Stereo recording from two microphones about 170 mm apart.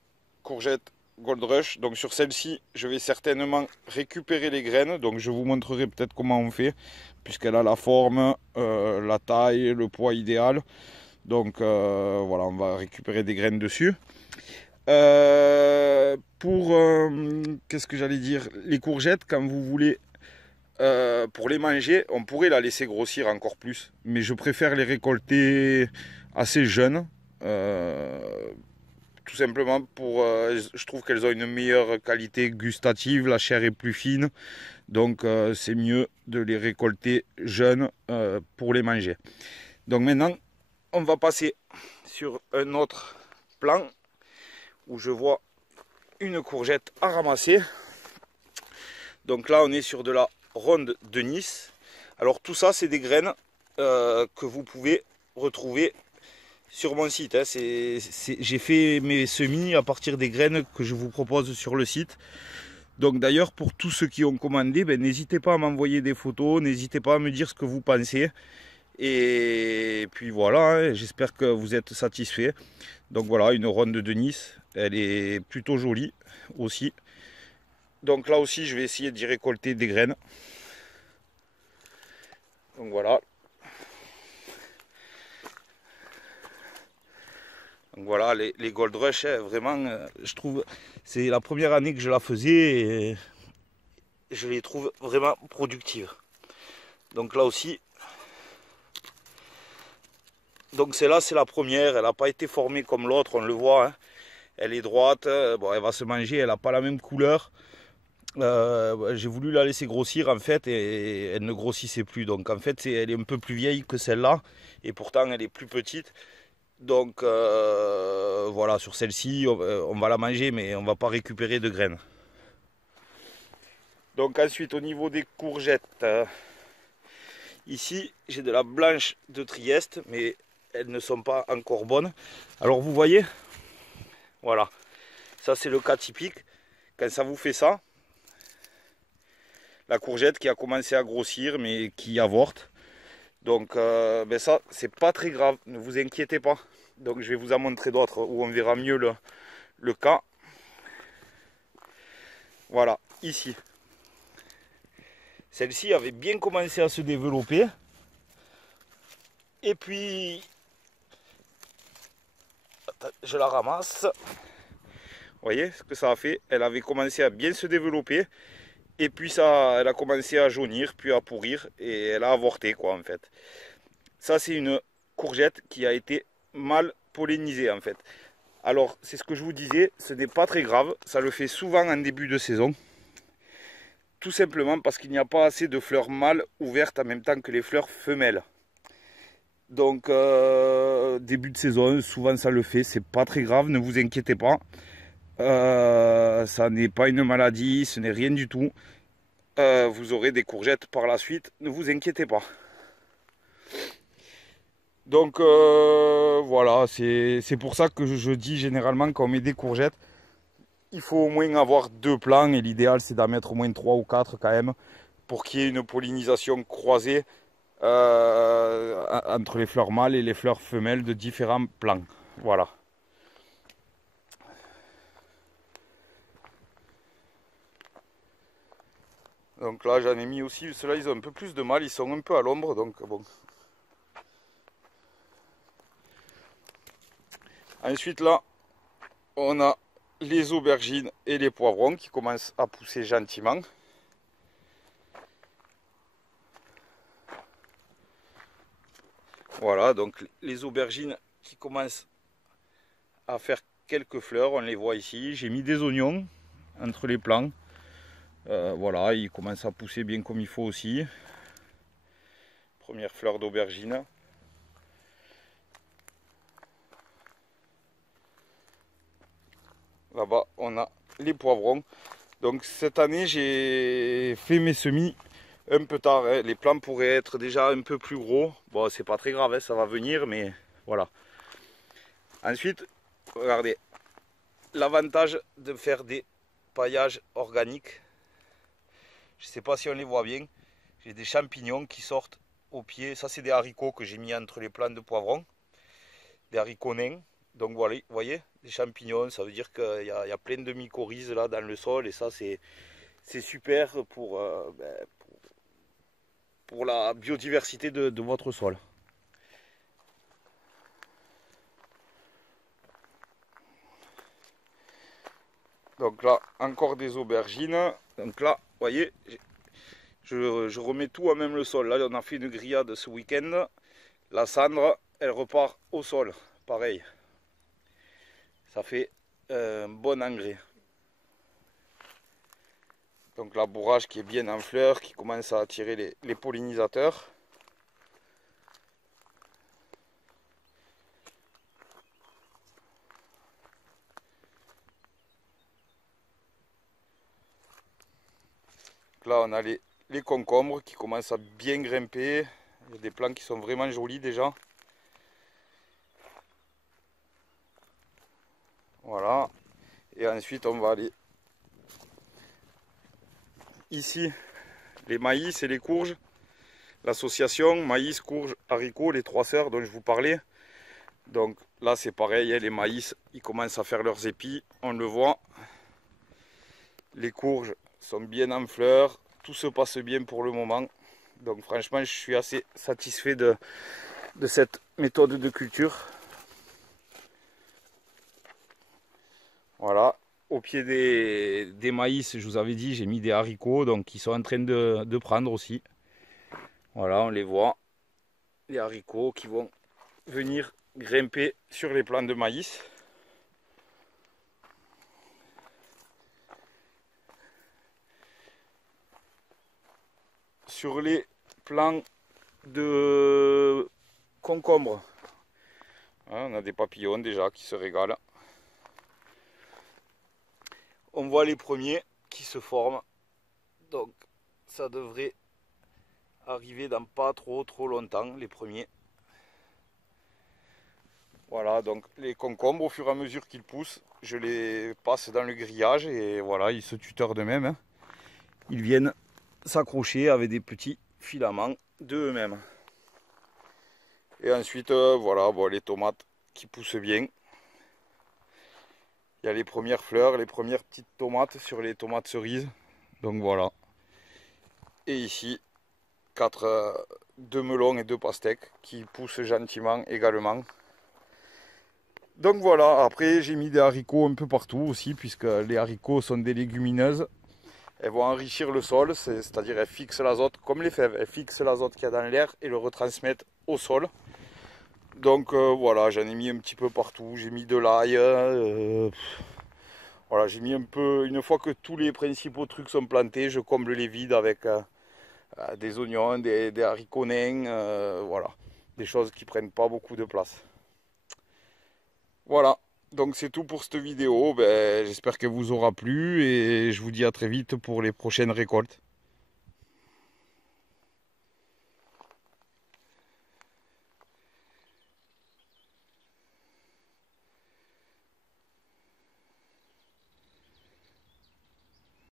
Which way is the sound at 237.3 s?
10° right (ahead or behind).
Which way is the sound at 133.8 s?
5° left (ahead or behind).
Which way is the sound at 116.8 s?
Centre (ahead or behind).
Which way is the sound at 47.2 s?
30° right (ahead or behind).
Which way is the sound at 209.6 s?
5° right (ahead or behind).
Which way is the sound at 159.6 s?
Centre (ahead or behind).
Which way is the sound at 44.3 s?
5° right (ahead or behind).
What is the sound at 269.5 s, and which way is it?
Speech, 10° right (ahead or behind).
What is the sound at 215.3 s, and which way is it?
Speech, centre (ahead or behind).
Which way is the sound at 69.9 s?
Centre (ahead or behind).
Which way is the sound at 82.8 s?
10° left (ahead or behind).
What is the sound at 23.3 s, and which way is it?
Speech, centre (ahead or behind).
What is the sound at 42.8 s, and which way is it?
Speech, 5° left (ahead or behind).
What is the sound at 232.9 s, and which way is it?
Speech, 20° right (ahead or behind).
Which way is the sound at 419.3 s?
Centre (ahead or behind).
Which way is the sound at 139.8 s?
Centre (ahead or behind).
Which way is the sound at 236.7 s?
10° right (ahead or behind).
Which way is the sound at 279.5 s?
10° left (ahead or behind).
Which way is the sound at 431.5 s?
10° right (ahead or behind).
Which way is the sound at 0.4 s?
Centre (ahead or behind).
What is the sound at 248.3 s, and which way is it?
Walk, centre (ahead or behind).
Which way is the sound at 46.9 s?
20° right (ahead or behind).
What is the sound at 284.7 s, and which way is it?
Speech, centre (ahead or behind).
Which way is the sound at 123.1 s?
10° left (ahead or behind).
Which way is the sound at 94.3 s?
5° right (ahead or behind).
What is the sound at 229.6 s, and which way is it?
Speech, 5° right (ahead or behind).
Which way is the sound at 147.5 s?
15° right (ahead or behind).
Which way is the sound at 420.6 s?
10° right (ahead or behind).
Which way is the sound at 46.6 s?
Centre (ahead or behind).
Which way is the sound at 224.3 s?
10° left (ahead or behind).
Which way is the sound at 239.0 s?
Centre (ahead or behind).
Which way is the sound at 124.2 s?
5° left (ahead or behind).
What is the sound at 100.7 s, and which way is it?
Speech, 5° right (ahead or behind).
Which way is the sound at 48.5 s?
Centre (ahead or behind).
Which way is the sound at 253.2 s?
Centre (ahead or behind).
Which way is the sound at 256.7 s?
5° left (ahead or behind).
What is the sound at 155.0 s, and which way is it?
Speech, 10° right (ahead or behind).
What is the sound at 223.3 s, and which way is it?
Sniff, centre (ahead or behind).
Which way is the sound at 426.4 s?
10° left (ahead or behind).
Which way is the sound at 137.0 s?
Centre (ahead or behind).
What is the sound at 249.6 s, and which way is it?
Speech, centre (ahead or behind).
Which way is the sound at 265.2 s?
Centre (ahead or behind).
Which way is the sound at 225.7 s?
10° right (ahead or behind).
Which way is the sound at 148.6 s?
5° left (ahead or behind).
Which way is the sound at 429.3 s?
5° right (ahead or behind).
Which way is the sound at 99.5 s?
5° right (ahead or behind).